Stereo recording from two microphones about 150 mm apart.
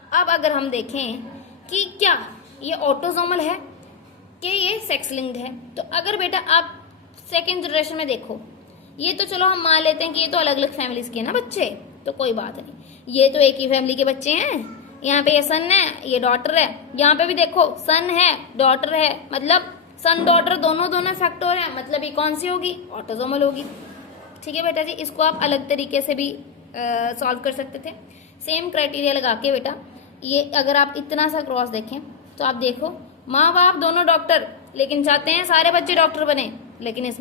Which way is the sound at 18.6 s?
45° left (ahead or behind).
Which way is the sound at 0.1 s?
55° left (ahead or behind).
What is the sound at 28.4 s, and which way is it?
A woman's voice, 50° left (ahead or behind).